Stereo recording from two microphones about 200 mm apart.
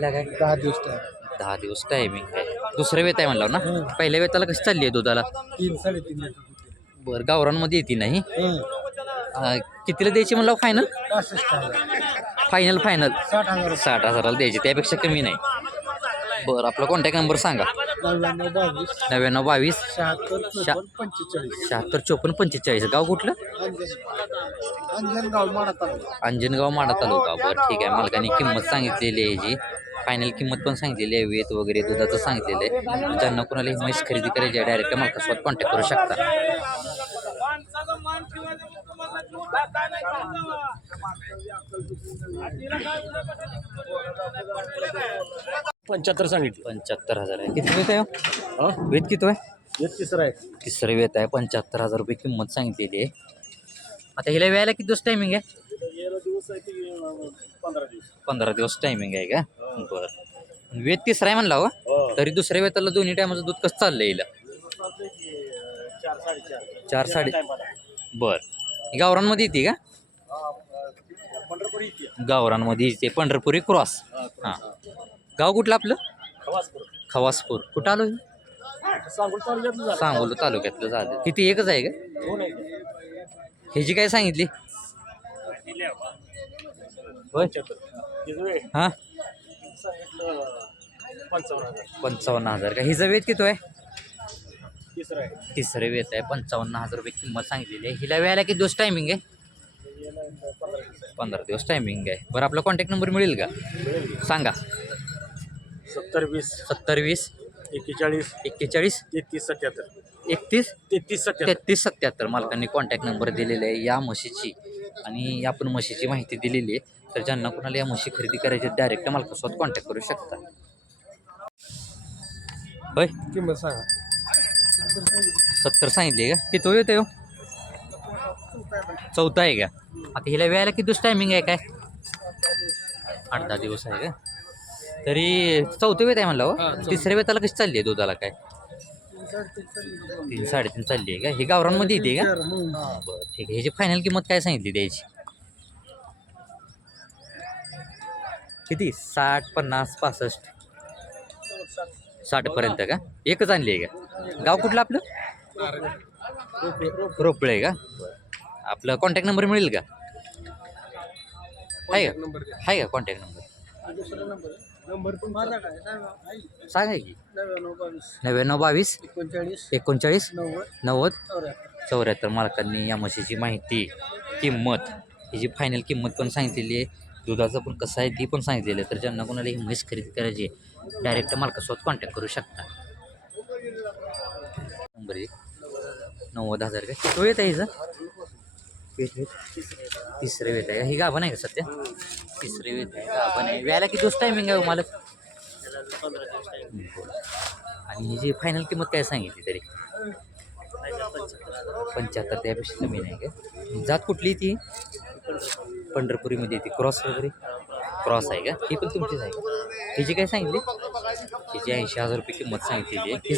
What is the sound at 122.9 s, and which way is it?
Speech, centre (ahead or behind).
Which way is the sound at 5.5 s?
10° right (ahead or behind).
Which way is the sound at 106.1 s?
5° left (ahead or behind).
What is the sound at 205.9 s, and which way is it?
Speech, 10° left (ahead or behind).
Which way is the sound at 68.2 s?
5° left (ahead or behind).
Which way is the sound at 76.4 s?
25° right (ahead or behind).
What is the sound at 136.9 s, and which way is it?
Speech, 5° left (ahead or behind).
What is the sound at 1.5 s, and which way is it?
Speech, centre (ahead or behind).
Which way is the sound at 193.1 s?
25° right (ahead or behind).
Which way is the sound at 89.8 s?
40° right (ahead or behind).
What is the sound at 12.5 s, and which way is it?
Speech, 5° left (ahead or behind).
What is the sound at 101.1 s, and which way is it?
Speech, 5° left (ahead or behind).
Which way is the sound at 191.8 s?
45° right (ahead or behind).